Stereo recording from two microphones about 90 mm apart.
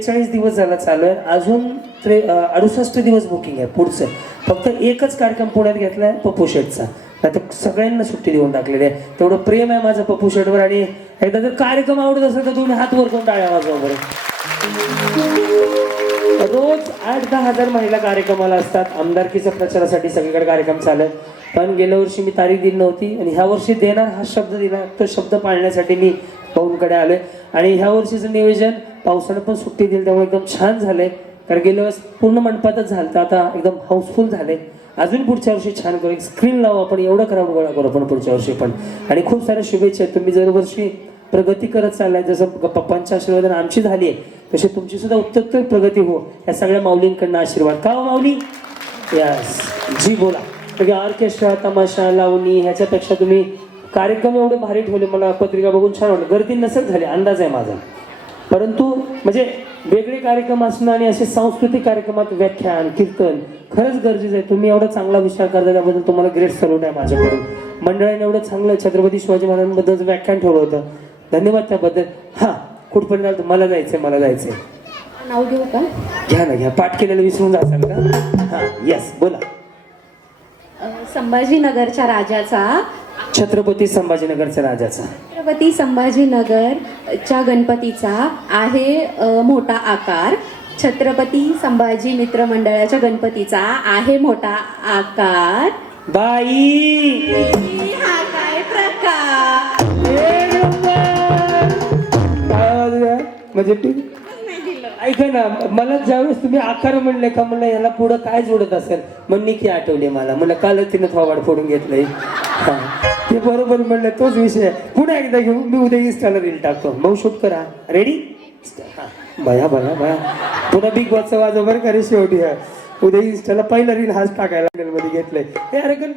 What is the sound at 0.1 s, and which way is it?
Speech, 40° right (ahead or behind).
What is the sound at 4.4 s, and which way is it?
Speech, 40° right (ahead or behind).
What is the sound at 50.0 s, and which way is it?
Speech, 45° right (ahead or behind).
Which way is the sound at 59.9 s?
15° right (ahead or behind).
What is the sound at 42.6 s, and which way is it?
Speech, 40° right (ahead or behind).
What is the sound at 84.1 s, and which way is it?
A woman's voice, 40° right (ahead or behind).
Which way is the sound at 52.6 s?
20° right (ahead or behind).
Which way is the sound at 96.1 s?
40° right (ahead or behind).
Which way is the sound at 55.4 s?
15° right (ahead or behind).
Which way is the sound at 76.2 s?
35° right (ahead or behind).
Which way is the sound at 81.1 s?
35° right (ahead or behind).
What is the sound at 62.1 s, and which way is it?
Speech, 30° right (ahead or behind).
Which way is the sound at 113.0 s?
30° right (ahead or behind).